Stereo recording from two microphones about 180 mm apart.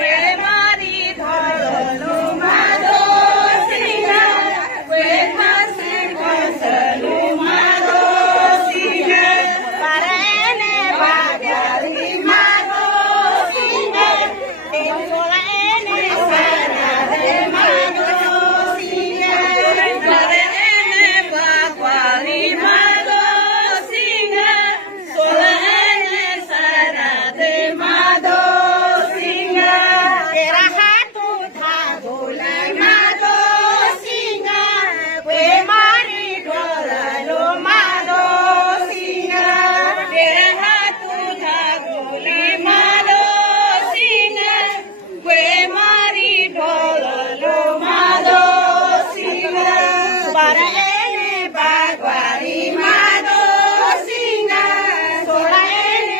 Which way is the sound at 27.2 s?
30° right (ahead or behind).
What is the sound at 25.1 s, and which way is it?
Singing, 40° right (ahead or behind).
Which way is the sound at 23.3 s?
55° right (ahead or behind).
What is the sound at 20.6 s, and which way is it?
Singing, 55° right (ahead or behind).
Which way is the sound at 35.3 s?
10° left (ahead or behind).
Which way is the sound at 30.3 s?
50° left (ahead or behind).